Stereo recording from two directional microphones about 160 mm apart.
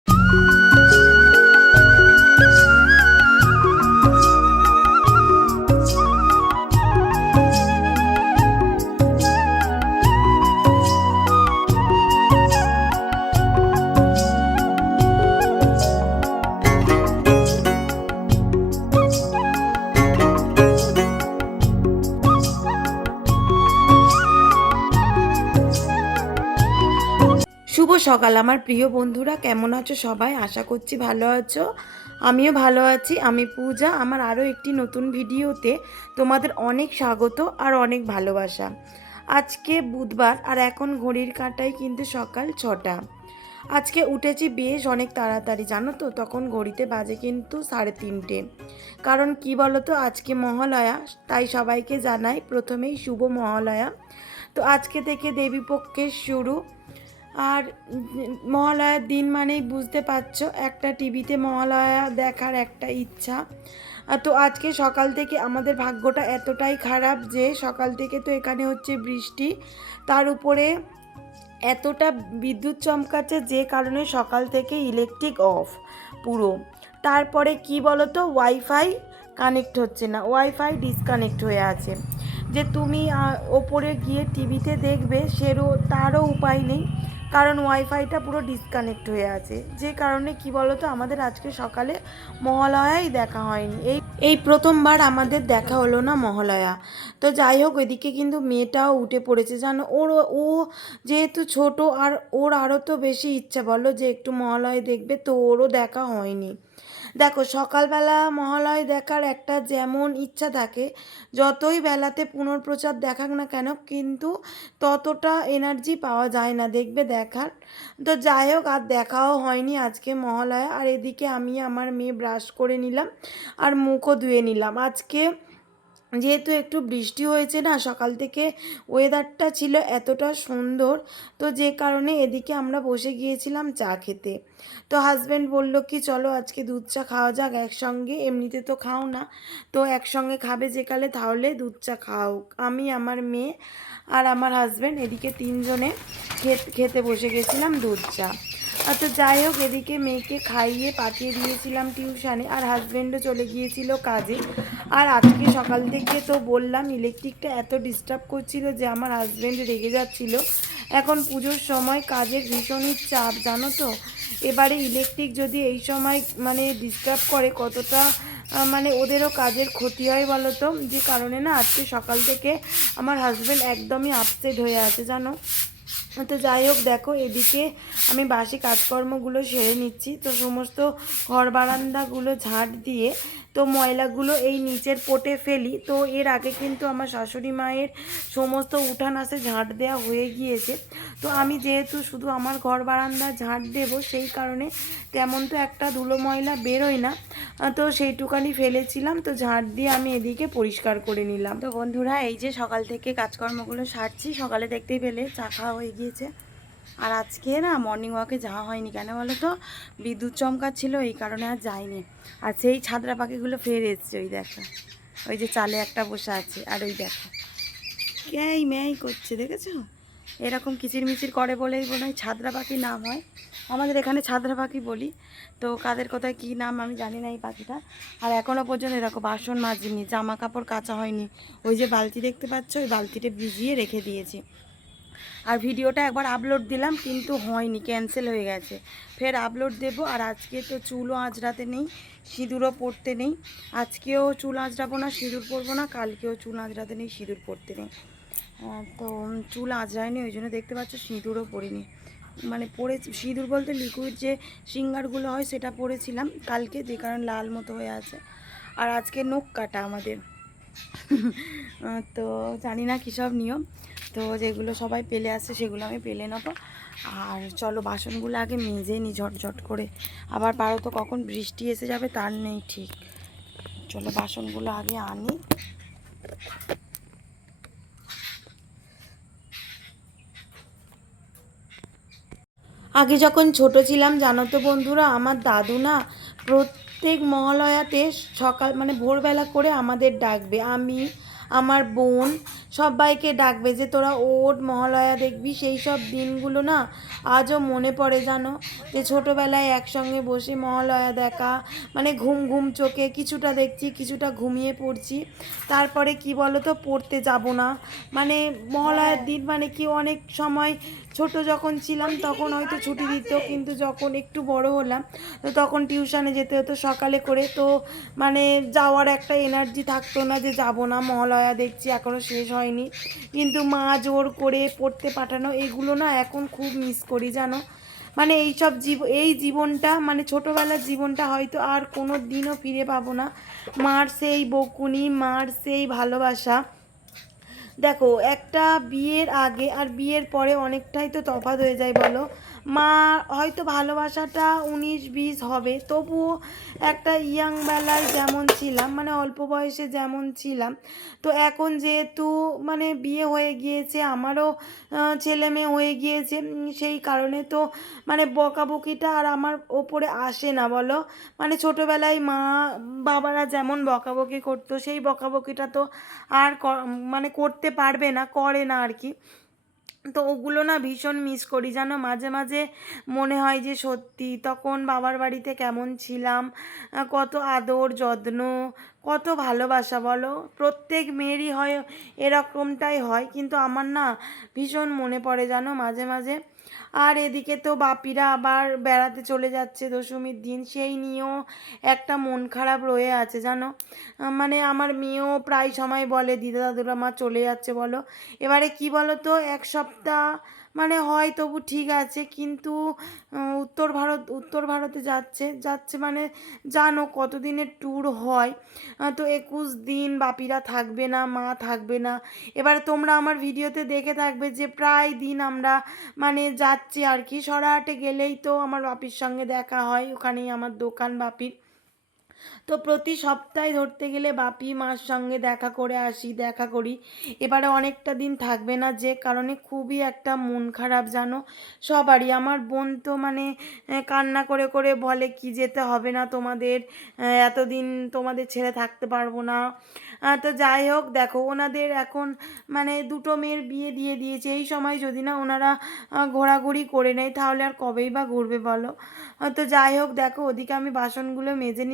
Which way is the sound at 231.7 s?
45° left (ahead or behind).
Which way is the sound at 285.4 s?
30° right (ahead or behind).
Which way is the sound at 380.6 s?
15° right (ahead or behind).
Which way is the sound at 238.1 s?
5° left (ahead or behind).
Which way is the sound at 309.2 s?
25° right (ahead or behind).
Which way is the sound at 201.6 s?
5° left (ahead or behind).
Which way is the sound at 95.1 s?
25° right (ahead or behind).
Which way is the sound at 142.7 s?
20° right (ahead or behind).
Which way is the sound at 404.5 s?
25° right (ahead or behind).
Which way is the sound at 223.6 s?
30° left (ahead or behind).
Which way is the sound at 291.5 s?
25° right (ahead or behind).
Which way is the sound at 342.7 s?
20° right (ahead or behind).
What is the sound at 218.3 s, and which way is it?
A woman's voice, 45° left (ahead or behind).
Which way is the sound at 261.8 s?
15° left (ahead or behind).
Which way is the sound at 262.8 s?
5° left (ahead or behind).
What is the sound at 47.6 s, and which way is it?
A woman's voice, 30° right (ahead or behind).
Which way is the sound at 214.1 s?
15° right (ahead or behind).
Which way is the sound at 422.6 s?
30° right (ahead or behind).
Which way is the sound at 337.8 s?
20° right (ahead or behind).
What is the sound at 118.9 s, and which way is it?
A woman's voice, 25° right (ahead or behind).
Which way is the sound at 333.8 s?
10° right (ahead or behind).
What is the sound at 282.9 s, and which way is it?
A woman's voice, 35° right (ahead or behind).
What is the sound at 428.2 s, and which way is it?
Speech, 30° right (ahead or behind).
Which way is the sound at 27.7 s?
30° right (ahead or behind).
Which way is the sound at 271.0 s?
5° left (ahead or behind).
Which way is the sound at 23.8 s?
Centre (ahead or behind).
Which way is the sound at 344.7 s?
15° right (ahead or behind).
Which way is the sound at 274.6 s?
15° left (ahead or behind).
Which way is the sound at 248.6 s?
20° left (ahead or behind).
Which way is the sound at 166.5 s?
25° right (ahead or behind).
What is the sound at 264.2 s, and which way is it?
A woman's voice, 20° left (ahead or behind).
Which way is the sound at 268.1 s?
5° left (ahead or behind).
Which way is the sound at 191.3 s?
20° right (ahead or behind).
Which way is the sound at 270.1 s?
Centre (ahead or behind).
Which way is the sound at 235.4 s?
10° left (ahead or behind).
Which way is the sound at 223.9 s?
10° left (ahead or behind).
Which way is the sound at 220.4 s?
10° left (ahead or behind).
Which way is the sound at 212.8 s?
5° right (ahead or behind).